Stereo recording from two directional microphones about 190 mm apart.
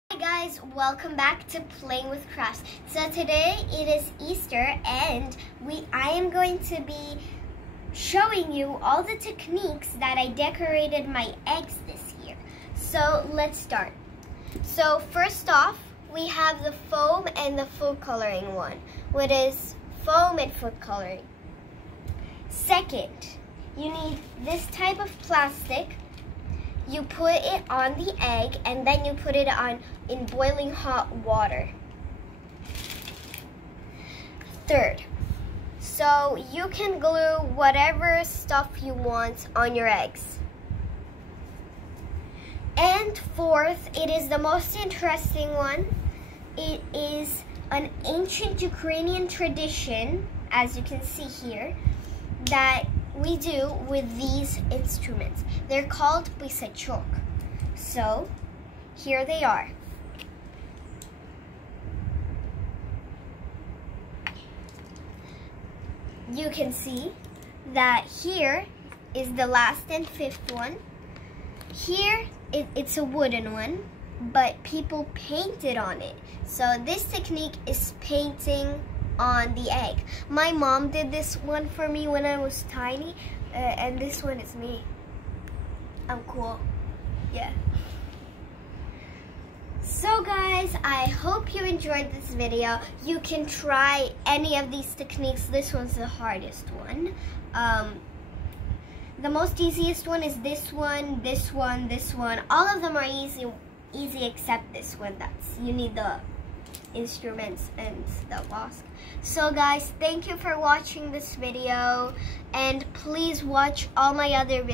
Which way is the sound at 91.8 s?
10° right (ahead or behind).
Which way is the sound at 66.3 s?
5° right (ahead or behind).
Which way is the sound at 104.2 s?
10° right (ahead or behind).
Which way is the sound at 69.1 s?
5° right (ahead or behind).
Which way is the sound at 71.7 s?
10° left (ahead or behind).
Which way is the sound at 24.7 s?
Centre (ahead or behind).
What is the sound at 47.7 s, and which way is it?
A child's voice, 10° right (ahead or behind).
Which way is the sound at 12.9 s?
5° right (ahead or behind).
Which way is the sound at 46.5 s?
5° right (ahead or behind).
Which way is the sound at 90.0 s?
10° right (ahead or behind).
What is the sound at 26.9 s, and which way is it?
A woman's voice, 5° right (ahead or behind).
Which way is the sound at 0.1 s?
5° right (ahead or behind).